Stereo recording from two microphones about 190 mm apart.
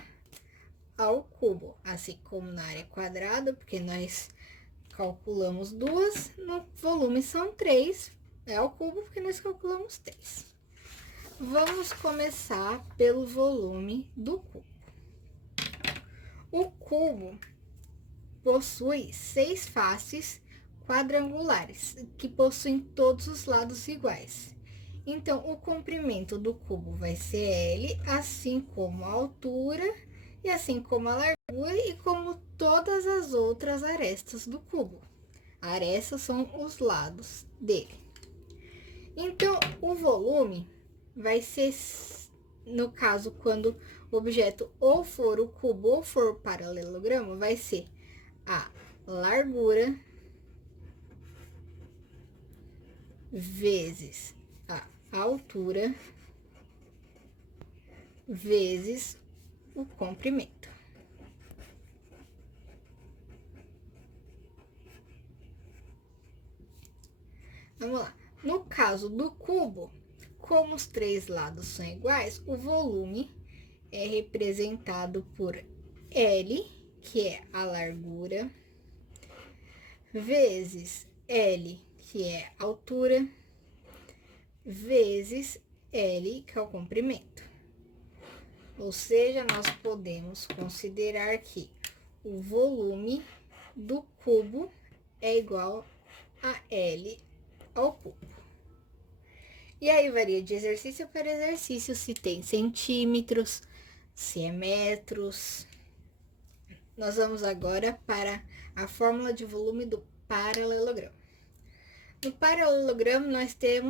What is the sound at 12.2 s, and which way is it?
Speech, 50° right (ahead or behind).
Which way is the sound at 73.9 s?
55° right (ahead or behind).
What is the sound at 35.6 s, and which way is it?
Speech, 50° right (ahead or behind).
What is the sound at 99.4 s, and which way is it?
A woman's voice, 50° right (ahead or behind).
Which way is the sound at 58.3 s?
55° right (ahead or behind).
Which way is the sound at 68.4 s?
55° right (ahead or behind).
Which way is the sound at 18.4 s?
55° right (ahead or behind).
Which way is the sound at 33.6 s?
50° right (ahead or behind).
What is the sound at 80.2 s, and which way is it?
A woman's voice, 55° right (ahead or behind).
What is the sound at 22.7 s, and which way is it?
A woman's voice, 55° right (ahead or behind).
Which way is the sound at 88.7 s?
55° right (ahead or behind).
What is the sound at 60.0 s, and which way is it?
A woman's voice, 55° right (ahead or behind).